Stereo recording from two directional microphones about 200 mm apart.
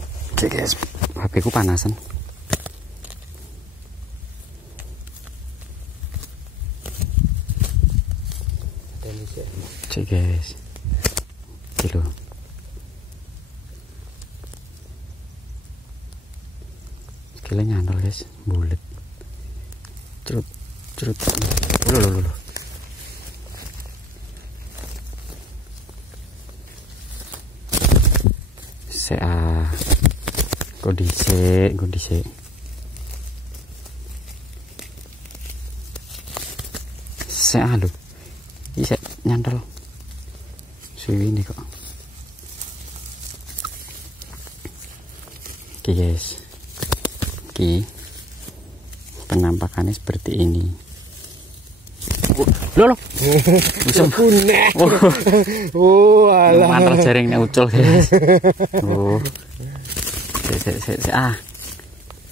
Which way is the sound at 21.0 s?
5° left (ahead or behind).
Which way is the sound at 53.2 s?
50° right (ahead or behind).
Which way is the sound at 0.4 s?
15° right (ahead or behind).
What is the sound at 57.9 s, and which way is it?
Speech, 45° right (ahead or behind).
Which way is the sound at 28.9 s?
10° left (ahead or behind).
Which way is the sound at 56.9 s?
Centre (ahead or behind).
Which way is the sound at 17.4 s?
5° left (ahead or behind).